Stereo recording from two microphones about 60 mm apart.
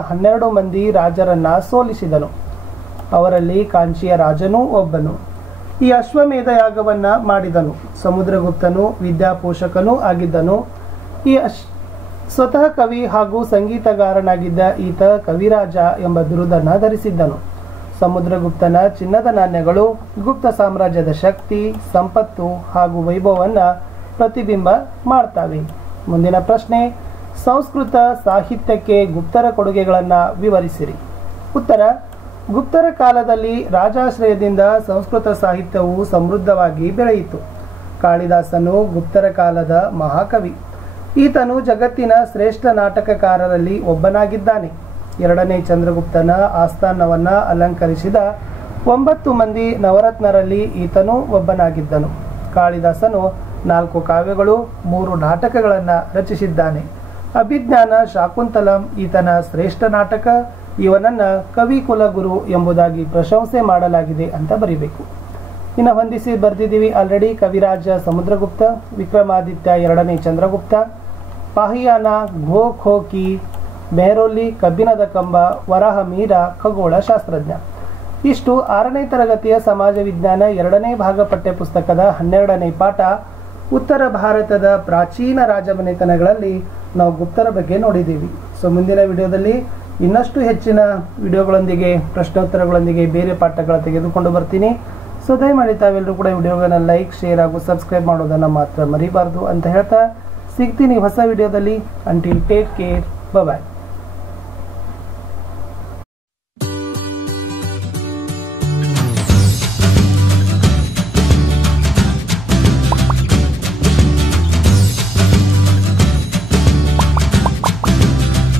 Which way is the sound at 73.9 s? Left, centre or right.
Left.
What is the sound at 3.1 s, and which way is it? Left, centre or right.
Speech, centre.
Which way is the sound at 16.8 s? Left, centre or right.
Centre.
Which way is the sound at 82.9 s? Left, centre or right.
Left.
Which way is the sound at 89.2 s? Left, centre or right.
Left.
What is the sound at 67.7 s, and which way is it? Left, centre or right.
Speech, centre.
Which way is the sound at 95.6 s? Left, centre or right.
Left.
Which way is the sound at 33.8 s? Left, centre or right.
Left.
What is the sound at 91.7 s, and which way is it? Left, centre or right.
Speech, left.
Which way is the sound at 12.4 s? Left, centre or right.
Centre.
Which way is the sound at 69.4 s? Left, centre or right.
Left.